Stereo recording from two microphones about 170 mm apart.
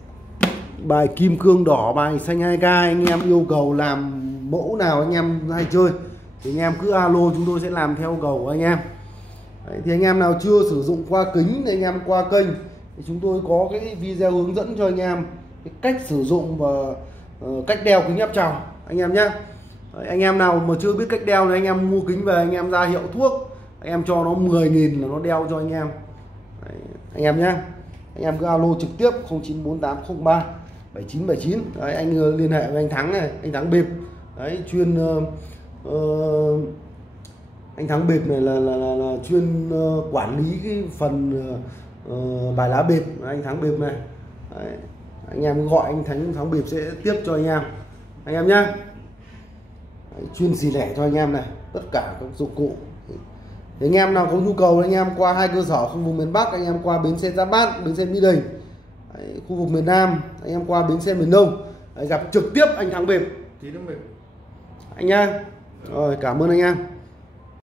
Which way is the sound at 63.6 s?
10° right (ahead or behind).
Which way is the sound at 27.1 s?
10° left (ahead or behind).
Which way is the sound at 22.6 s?
10° left (ahead or behind).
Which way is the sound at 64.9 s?
10° left (ahead or behind).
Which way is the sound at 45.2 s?
10° left (ahead or behind).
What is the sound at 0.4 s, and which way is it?
Speech, 15° left (ahead or behind).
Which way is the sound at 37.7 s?
15° left (ahead or behind).